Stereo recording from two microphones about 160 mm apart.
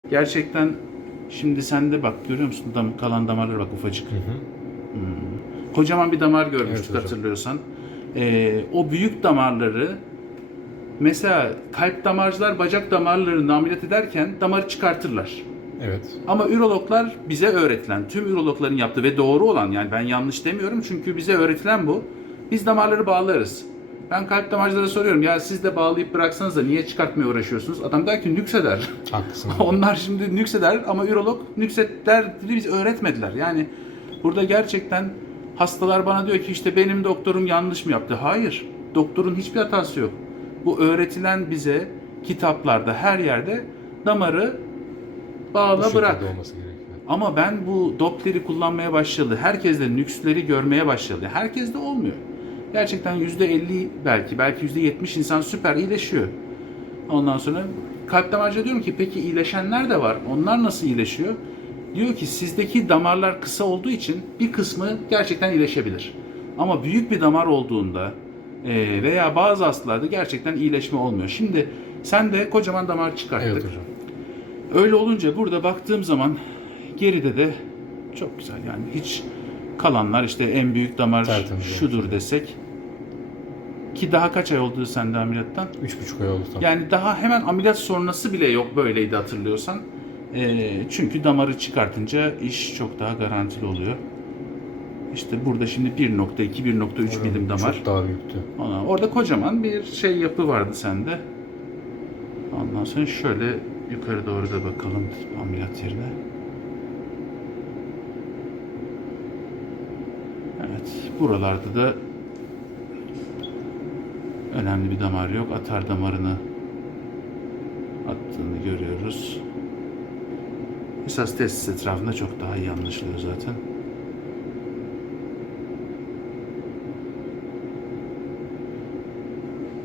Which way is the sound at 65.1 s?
35° right (ahead or behind).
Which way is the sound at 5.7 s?
30° right (ahead or behind).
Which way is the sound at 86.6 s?
45° right (ahead or behind).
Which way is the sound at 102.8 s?
55° right (ahead or behind).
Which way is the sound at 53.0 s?
35° right (ahead or behind).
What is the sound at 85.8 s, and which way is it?
Speech, 25° left (ahead or behind).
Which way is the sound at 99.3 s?
25° right (ahead or behind).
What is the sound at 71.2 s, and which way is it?
Speech, 50° right (ahead or behind).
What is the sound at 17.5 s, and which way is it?
Speech, 35° right (ahead or behind).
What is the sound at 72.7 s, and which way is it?
Speech, 35° right (ahead or behind).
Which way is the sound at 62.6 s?
40° right (ahead or behind).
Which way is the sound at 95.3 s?
60° right (ahead or behind).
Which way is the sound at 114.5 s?
50° right (ahead or behind).